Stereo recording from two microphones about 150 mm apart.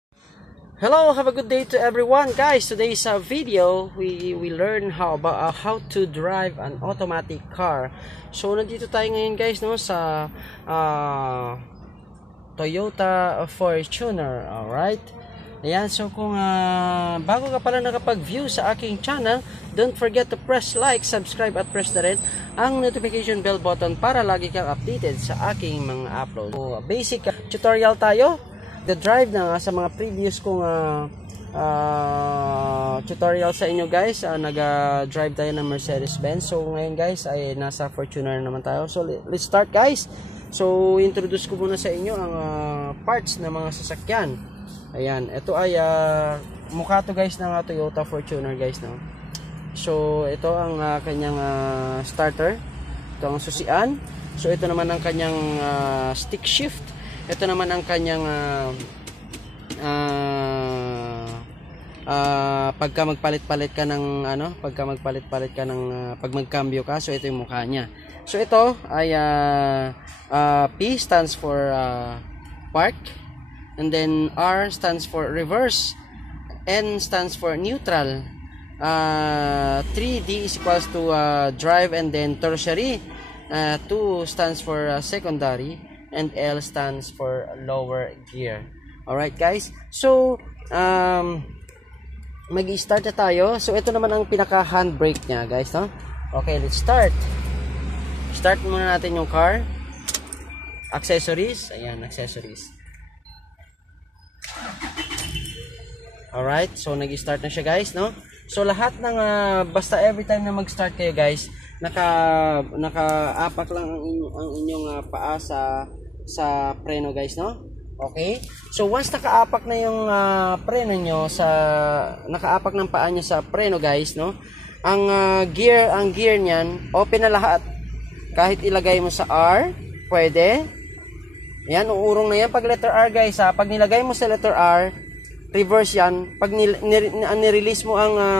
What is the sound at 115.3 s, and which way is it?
Speech, 20° right (ahead or behind).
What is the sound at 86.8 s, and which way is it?
Speech, 20° left (ahead or behind).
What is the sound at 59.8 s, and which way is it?
Music, 5° right (ahead or behind).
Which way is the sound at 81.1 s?
5° right (ahead or behind).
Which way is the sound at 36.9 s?
25° right (ahead or behind).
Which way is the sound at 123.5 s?
25° right (ahead or behind).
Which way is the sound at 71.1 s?
5° left (ahead or behind).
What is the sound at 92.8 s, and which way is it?
Speech, 25° right (ahead or behind).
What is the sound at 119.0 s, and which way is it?
Speech, 15° right (ahead or behind).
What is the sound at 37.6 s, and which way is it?
Speech, 15° right (ahead or behind).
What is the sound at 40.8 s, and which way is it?
Speech, 15° right (ahead or behind).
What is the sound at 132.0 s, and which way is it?
Speech, 20° right (ahead or behind).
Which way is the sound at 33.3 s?
10° right (ahead or behind).